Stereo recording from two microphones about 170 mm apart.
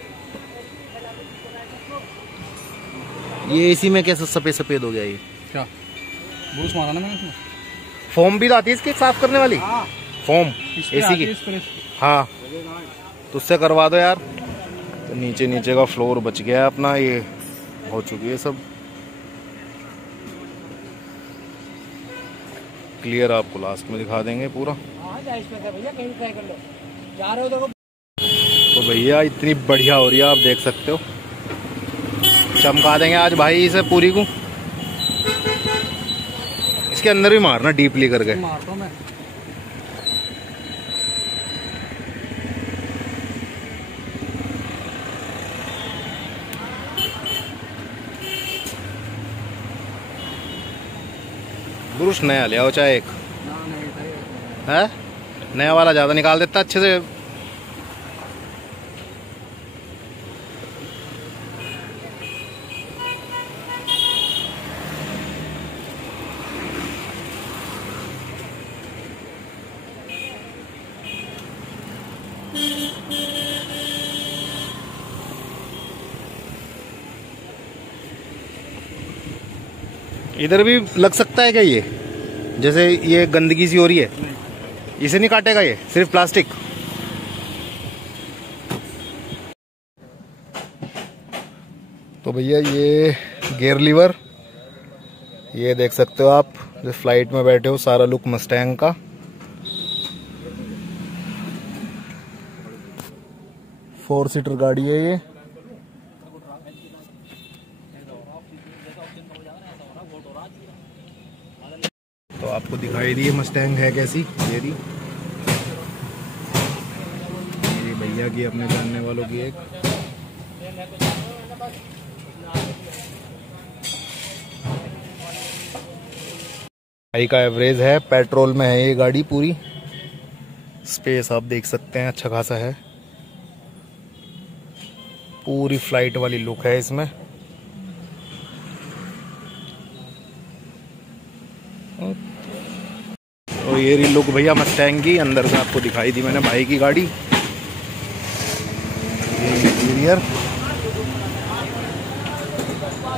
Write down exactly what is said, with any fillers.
ये एसी में कैसा सफेद सफेद हो गया ये? क्या ब्रूस मारा ना मैंने इसमें। फोम भी तो आती है इसकी साफ करने वाली। हाँ। फोम एसी की। हाँ तो उससे करवा दो यार। तो नीचे नीचे का फ्लोर बच गया अपना, ये हो चुकी है सब क्लियर। आपको लास्ट में दिखा देंगे पूरा। तो भैया इतनी बढ़िया हो रही है, आप देख सकते हो। चमका देंगे आज भाई इसे पूरी को। इसके अंदर भी मारना डीपली करके। मारता हूं मैं। ब्रूश नया ले आओ चाहे एक है, नया वाला ज्यादा निकाल देता अच्छे से। इधर भी लग सकता है क्या ये? जैसे ये गंदगी सी हो रही है, इसे नहीं काटेगा ये, सिर्फ प्लास्टिक। तो भैया ये गियर लीवर, ये देख सकते हो आप, जो फ्लाइट में बैठे हो, सारा लुक मस्टैंग का। फोर सीटर गाड़ी है ये। तो आपको दिखाई दी मस्टैंग है कैसी। ये दी ये भैया की, अपने जानने वालों की एक। हाई का एवरेज है, पेट्रोल में है ये गाड़ी पूरी। स्पेस आप देख सकते हैं अच्छा खासा है, पूरी फ्लाइट वाली लुक है इसमें। तो ये रही लुक भैया मस्टैंग की। अंदर से आपको दिखाई दी मैंने भाई की गाड़ी। ये इंटीरियर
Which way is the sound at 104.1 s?
30° right (ahead or behind).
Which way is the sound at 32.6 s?
5° left (ahead or behind).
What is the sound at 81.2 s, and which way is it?
A man's voice, 25° right (ahead or behind).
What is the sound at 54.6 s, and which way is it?
Speech, centre (ahead or behind).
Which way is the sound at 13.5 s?
10° right (ahead or behind).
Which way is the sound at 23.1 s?
5° right (ahead or behind).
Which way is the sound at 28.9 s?
10° right (ahead or behind).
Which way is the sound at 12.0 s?
10° right (ahead or behind).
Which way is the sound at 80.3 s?
5° right (ahead or behind).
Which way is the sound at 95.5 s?
5° right (ahead or behind).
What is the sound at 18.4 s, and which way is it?
Speech, 20° right (ahead or behind).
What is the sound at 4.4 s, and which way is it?
Speech, 20° right (ahead or behind).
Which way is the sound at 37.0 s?
Centre (ahead or behind).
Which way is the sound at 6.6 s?
65° right (ahead or behind).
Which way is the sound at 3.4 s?
40° right (ahead or behind).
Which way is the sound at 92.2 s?
Centre (ahead or behind).